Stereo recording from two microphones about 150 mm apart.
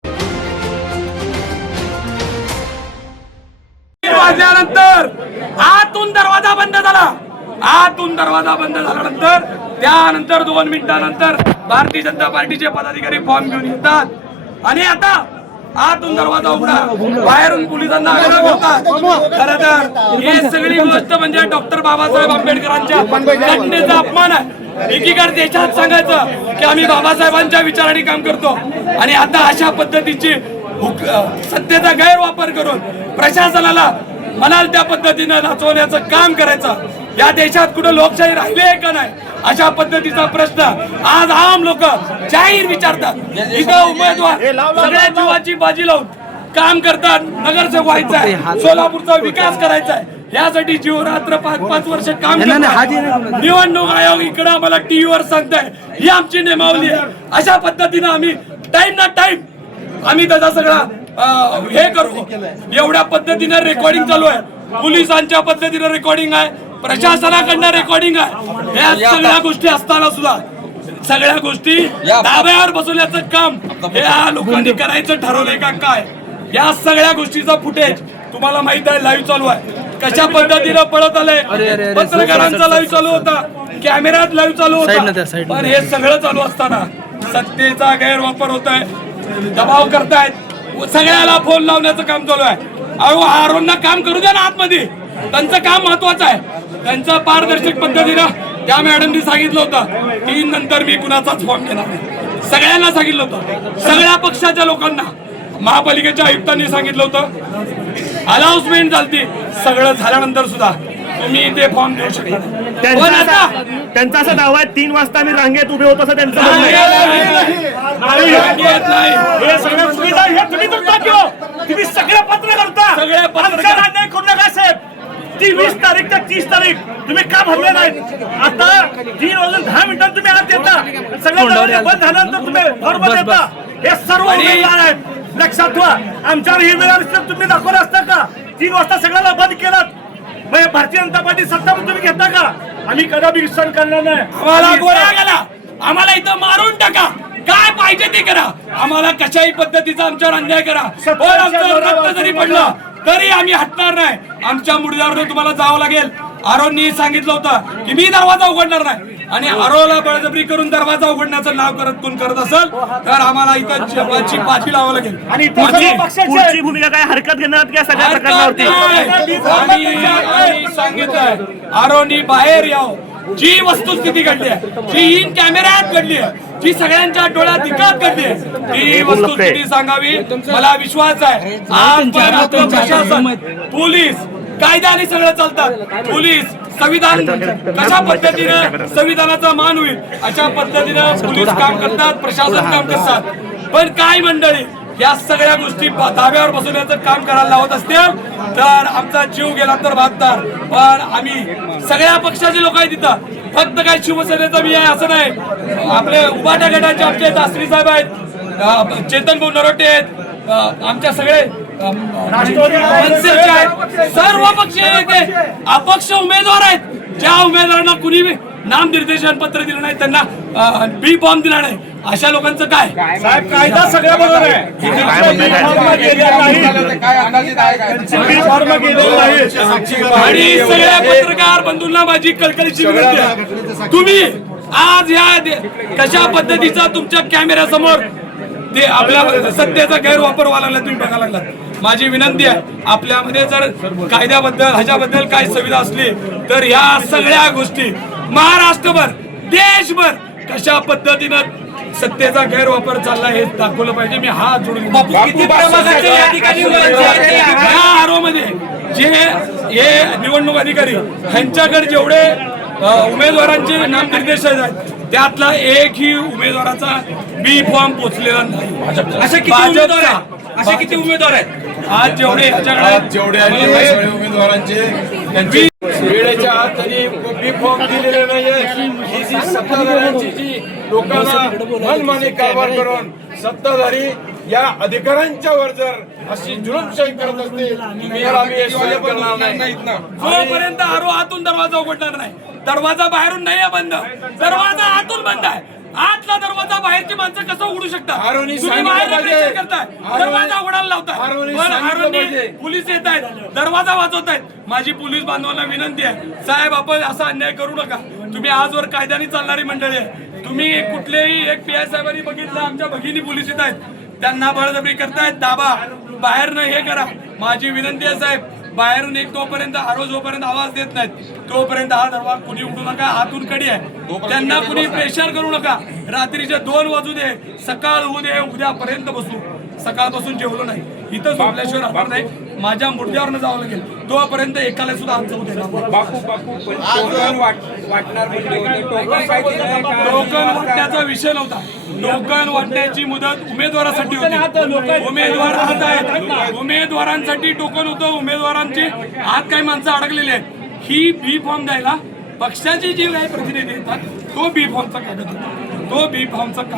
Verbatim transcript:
वाजल्यानंतर आतून दरवाजा बंद झाला, आतून दरवाजा बंद झाल्यानंतर त्यानंतर दोन मिनिटांनंतर भारतीय जनता पार्टीचे पदाधिकारी फॉर्म घेऊन येतात आणि आता आतून दरवाजा उघडा, बाहेरून पोलिसांना आग्रह करतात। खरं तर ही सगळी गोष्ट म्हणजे डॉक्टर बाबासाहेब आंबेडकरांच्या घटनेचा अपमान आहे। एकीकडे देशात सांगायचं की आम्ही बाबासाहेबांच्या विचाराने काम करतो आणि आता अशा पद्धतीची सत्तेचा गैरवापर करून प्रशासनाला म्हणाल त्या पद्धतीने नाचवण्याचं काम करायचं। या देशात कुठे लोकशाही राहिली आहे का नाही अशा पद्धतीचा प्रश्न आज आम लोक जाहीर विचारतात। इथं उमेदवार सगळ्या जीवाची बाजी लावून काम करतात, नगरसेवक व्हायचा आहे, सोलापूरचा विकास करायचा आहे, यासाठी जीव रात्र पाच पाच वर्ष काम करतात। निवडणूक आयोग इकडे आम्हाला टीव्हीवर सांगताय ही आमची नेमावली आहे। अशा पद्धतीने आम्ही टाइम ना टाइम आम्ही त्याचा सगळा हे करू, एवढ्या पद्धतीने रेकॉर्डिंग चालू आहे, पोलिसांच्या पद्धतीने रेकॉर्डिंग आहे, प्रशासनाकडनं रेकॉर्डिंग आहे। या सगळ्या गोष्टी असताना सुद्धा सगळ्या गोष्टी दाब्यावर बसवण्याचं काम हे लोकांनी करायचं ठरवलंय का काय? या सगळ्या गोष्टीचा फुटेज तुम्हाला माहित आहे, लाईव्ह चालू आहे। कशा पद्धतीने पळत आलंय, पत्रकारांचा लाईव्ह चालू होता, कॅमेऱ्यात लाईव्ह चालू होता, पण हे सगळं चालू असताना सत्तेचा गैरवापर होत आहे, दबाव करतायत, सगळ्याला फोन लावण्याचं काम चालू आहे। अहो आरोंना काम करू द्या ना आतमध्ये, त्यांचं काम महत्वाचं आहे, त्यांचं पारदर्शक पद्धतीनं त्या मॅडमनी सांगितलं होतं की नंतर मी कुणाचाच फॉर्म घेणार नाही, सगळ्यांना सांगितलं होतं, सगळ्या पक्षाच्या लोकांना, महापालिकेच्या आयुक्तांनी सांगितलं होतं, अनाउन्समेंट झाली, सगळं झाल्यानंतर सुद्धा तुम्ही ते फॉर्म देऊ शकता। त्यांचा असा दावा आहे तीन वाजता आम्ही रांगेत उभे होतो असं त्यांचं म्हणणं आहे। सगळ्या सुविधा हे तुम्ही तुम्ही सगळे पत्र करता, सगळे पत्र अन्याय करू नका साहेब। ती वीस तारीख ते तीस तारीख तुम्ही का भरले नाही? आता तीन वाजून दहा मिनिटात तुम्ही आत येता, सगळं बंद झाल्यानंतर तुम्ही बरोबर येता, हे सर्व उमेदवार आहेत लक्षात ठेवा। आमच्यावर ही वेळ तुम्ही दाखवलं असतं का? तीन वाजता सगळ्याला बंद केलं, भारतीय जनता पार्टी सत्ता तुम्ही घेता का? आम्ही कदापि विसरण करणार नाही। आम्हाला गोळ्या गेला, आम्हाला इथं मारून टाका, काय पाहिजे ते करा, आम्हाला कशाही पद्धतीचा आमच्यावर अन्याय करा, रक्त जरी पडलं तरी आम्ही हटणार नाही। आमच्या मुद्द्यावर तुम्हाला जावं लागेल। आरोंनी सांगितलं होतं की मी दरवाजा उघडणार नाही आणि आरोला बळजबरी करून दरवाजा उघडण्याचं नाव करत कोण करत असेल तर आम्हाला इथं जेवाची पाठी लावावं लागेल। आणि पुढची भूमिका काय हरकत घेणार की सगळ्या प्रकरणावरती आम्ही सांगितलंय आरोनी बाहेर यावं, जी वस्तुस्थिती घडली आहे, जी इन कॅमेऱ्यात घडली आहे, जी सगळ्यांच्या डोळ्यात दिक्कत घडली आहे, ती वस्तुस्थिती सांगावी। मला विश्वास आहे आज प्रशासन, पोलीस, कायद्याने सगळं चालतात, पोलीस, संविधान कशा पद्धतीने संविधानाचा मान होईल अशा पद्धतीनं पोलीस काम करतात, प्रशासन काम करतात, पण काय मंडळी या सगळ्या गोष्टी धाब्यावर बसवण्याचं काम करायला लावत असतील तर आमचा जीव गेला तर भागणार. पण आम्ही सगळ्या पक्षाचे लोक आहेत तिथं, फक्त काय शिवसेनेचा मी आहे असं नाही. आपले उभाट्या गटाचे आमचे दासरी साहेब आहेत, चेतन भाऊ नरोटे आहेत, आमच्या सगळे मनसेचे आहेत, सर्व पक्षीय नेते, अपक्ष उमेदवार आहेत. ज्या उमेदवारांना कुणी नामनिर्देशन पत्र दिलं नाही, त्यांना बी फॉर्म दिला नाही, अशा लोकांचं काय साहेब? कायदा सगळ्या बरोबर आहे. आणि सगळ्या पत्रकार बंधूंना माझी कळकळीची विनंती आहे, तुम्ही आज या कशा पद्धतीचा तुमच्या कॅमेऱ्या समोर ते आपल्या सत्तेचा गैरवापर व्हायला लागला तुम्ही बघायला लागला. माझी विनंती आहे, आपल्यामध्ये जर कायद्याबद्दल ह्याच्याबद्दल काय सुविधा असली तर ह्या सगळ्या गोष्टी महाराष्ट्रभर देशभर कशा पद्धतीनं सत्तेचा गैरवापर चालला हे दाखवलं पाहिजे. मी हात जोडून या आरोमध्ये जे हे निवडणूक अधिकारी ह्यांच्याकडे जेवढे उमेदवारांचे नामनिर्देशन आहेत त्यातला एकही उमेदवाराचा बी फॉर्म पोचलेला नाही. असे किती उमेदवार आहेत? असे किती उमेदवार आहेत आज जेवढे जेवढे उमेदवारांचे वेळेच्या आत त्यांनी बी फॉर्म दिलेले नाहीये. ही जी सत्ताधाऱ्यांची जी लोकांना मनमानी कारभार करून सत्ताधारी या अधिकाऱ्यांच्या वर जर अशी जुलमशाही करत असतील तर आम्ही हे सहन करणार नाही. जोपर्यंत आरो आतून दरवाजा उघडणार नाही, दरवाजा बाहेरून नाही आहे बंद, दरवाजा आतून बंद आहे. आतला दरवाजा बाहेरची माणसं कसं उघडू शकतात? तुम्ही बाहेर करताय, दरवाजा उघडायला लावताय, पोलीस येत आहेत, दरवाजा वाजवतायत. माझी पोलीस बांधवांना विनंती आहे, साहेब आपण असा अन्याय करू नका. तुम्ही आजवर कायद्याने चालणारी मंडळी आहे. तुम्ही कुठलेही एक पी आय साहेबांनी बघितलं आमच्या भगिनी पोलीस येत आहेत, त्यांना बळजबरी करतायत, दाबा बाहेरनं हे करा. माझी विनंती आहे साहेब, बाहेरून एक तोपर्यंत आरो जोपर्यंत आवाज देत नाहीत तोपर्यंत हा दरवाजा कुणी उघडू नका. हातून कडी आहे, त्यांना कुणी प्रेशर करू नका. रात्रीचे दोन वाजू दे, सकाळ होऊ दे, उद्यापर्यंत बसू. सकाळपासून जेवलो नाही, इथं झोपल्याशिवाय राहणार नाही, माझ्या मुर्द्यावरनं जावं लागेल. तोपर्यंत एकाला सुद्धा आमचं उद्या टोकन वाटण्याचा विषय नव्हता. टोकन वाटण्याची मुदत उमेदवारासाठी होती. उमेदवार आत आहेत, उमेदवारांसाठी टोकन होतं. उमेदवारांचे आत काही माणसं अडकलेली आहेत. ही बी फॉर्म द्यायला पक्षाचे जे काही प्रतिनिधी येतात तो बी फॉर्मचा कागद होता. तो बी फॉर्मचा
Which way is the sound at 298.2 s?
40° left (ahead or behind).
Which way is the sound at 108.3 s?
Centre (ahead or behind).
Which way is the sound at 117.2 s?
25° left (ahead or behind).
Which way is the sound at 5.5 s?
Centre (ahead or behind).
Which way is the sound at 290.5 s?
15° right (ahead or behind).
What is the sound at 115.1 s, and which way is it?
A man's voice, 30° right (ahead or behind).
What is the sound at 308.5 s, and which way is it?
Speech, 10° left (ahead or behind).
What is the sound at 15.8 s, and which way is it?
A man's voice, 10° left (ahead or behind).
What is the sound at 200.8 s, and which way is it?
A man's voice, 5° left (ahead or behind).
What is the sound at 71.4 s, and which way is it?
A man's voice, 5° left (ahead or behind).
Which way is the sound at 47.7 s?
10° left (ahead or behind).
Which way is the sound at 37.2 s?
15° left (ahead or behind).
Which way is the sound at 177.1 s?
Centre (ahead or behind).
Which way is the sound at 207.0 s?
40° left (ahead or behind).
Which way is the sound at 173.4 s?
5° left (ahead or behind).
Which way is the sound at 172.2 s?
35° left (ahead or behind).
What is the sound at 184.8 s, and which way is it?
Speech, 10° left (ahead or behind).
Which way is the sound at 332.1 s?
5° left (ahead or behind).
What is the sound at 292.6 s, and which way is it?
Speech, 10° left (ahead or behind).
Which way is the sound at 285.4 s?
15° left (ahead or behind).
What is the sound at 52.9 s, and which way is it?
Speech, 15° left (ahead or behind).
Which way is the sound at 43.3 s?
45° left (ahead or behind).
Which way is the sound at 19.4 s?
5° left (ahead or behind).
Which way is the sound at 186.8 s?
10° left (ahead or behind).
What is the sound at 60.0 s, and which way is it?
Speech, 15° left (ahead or behind).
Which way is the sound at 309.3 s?
10° left (ahead or behind).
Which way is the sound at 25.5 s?
5° left (ahead or behind).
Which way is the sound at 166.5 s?
15° right (ahead or behind).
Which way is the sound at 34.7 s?
10° left (ahead or behind).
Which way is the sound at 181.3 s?
40° left (ahead or behind).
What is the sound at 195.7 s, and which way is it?
A man's voice, 15° left (ahead or behind).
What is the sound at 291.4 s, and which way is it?
A man's voice, centre (ahead or behind).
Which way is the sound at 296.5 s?
10° left (ahead or behind).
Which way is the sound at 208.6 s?
5° left (ahead or behind).